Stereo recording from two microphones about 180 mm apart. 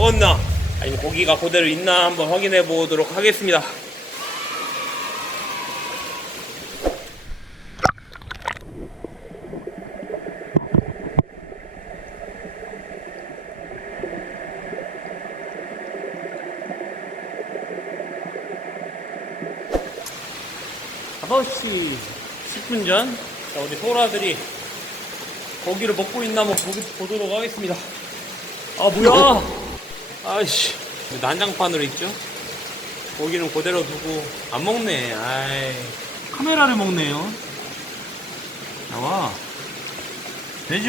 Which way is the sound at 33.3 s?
Centre (ahead or behind).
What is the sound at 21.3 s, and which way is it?
Speech, 20° left (ahead or behind).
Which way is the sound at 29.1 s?
10° left (ahead or behind).